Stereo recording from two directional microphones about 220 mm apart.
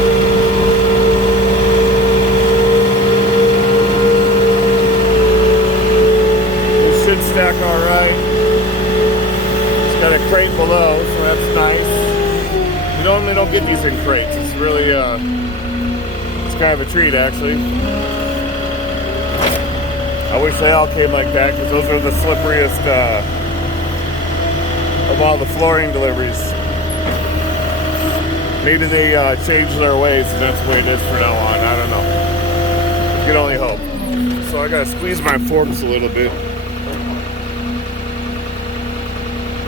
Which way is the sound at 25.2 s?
20° left (ahead or behind).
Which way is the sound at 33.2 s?
20° left (ahead or behind).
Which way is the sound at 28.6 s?
15° left (ahead or behind).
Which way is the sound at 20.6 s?
20° left (ahead or behind).